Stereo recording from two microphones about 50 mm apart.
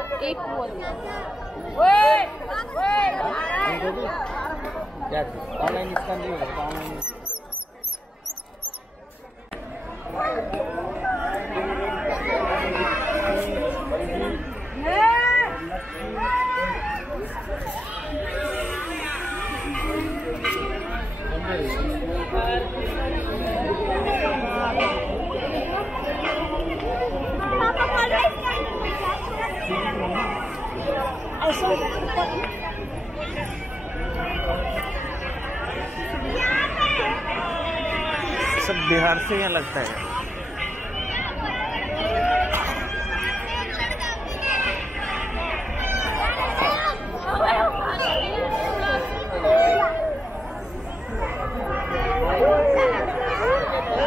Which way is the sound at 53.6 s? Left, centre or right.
Right.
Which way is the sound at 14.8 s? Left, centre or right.
Centre.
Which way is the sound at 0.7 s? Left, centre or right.
Centre.